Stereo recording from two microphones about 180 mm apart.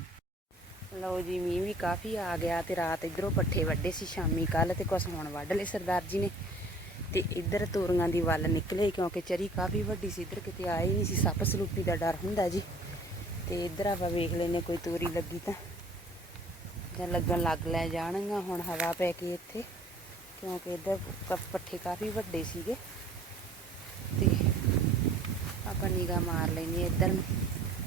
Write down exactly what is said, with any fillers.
ਲਓ ਜੀ ਮੀਂਹ ਵੀ ਕਾਫੀ ਆ ਗਿਆ ਤੇ ਰਾਤ ਇਧਰੋਂ ਪੱਠੇ ਵੱਡੇ ਸੀ ਸ਼ਾਮੀ ਕੱਲ ਤੇ ਕੁਛ ਹੁਣ ਵੱਢ ਲਏ ਸਰਦਾਰ ਜੀ ਨੇ ਤੇ ਇੱਧਰ ਤੋਰੀਆਂ ਦੀ ਵੱਲ ਨਿਕਲੇ ਕਿਉਂਕਿ ਚਰੀ ਕਾਫੀ ਵੱਡੀ ਸੀ। ਇੱਧਰ ਕਿਤੇ ਆਏ ਨਹੀਂ ਸੀ, ਸੱਪ ਸਲੂਪੀ ਦਾ ਡਰ ਹੁੰਦਾ ਜੀ। ਤੇ ਇੱਧਰ ਆਪਾਂ ਵੇਖ ਲੈਨੇ ਕੋਈ ਤੋਰੀ ਲੱਗੀ ਤਾਂ ਜਾਂ ਲੱਗਣ ਲੱਗ ਲੈ ਜਾਣਗੀਆਂ ਹੁਣ ਹਵਾ ਪੈ ਕੇ ਇੱਥੇ, ਕਿਉਂਕਿ ਇੱਧਰ ਪੱਠੇ ਕਾਫੀ ਵੱਡੇ ਸੀਗੇ। ਤੇ ਆਪਾਂ ਨਿਗਾਹ ਮਾਰ ਲੈਣੀ ਇੱਧਰ ਨੂੰ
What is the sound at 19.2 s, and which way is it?
Speech, 15° left (ahead or behind).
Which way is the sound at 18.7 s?
5° right (ahead or behind).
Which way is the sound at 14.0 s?
30° left (ahead or behind).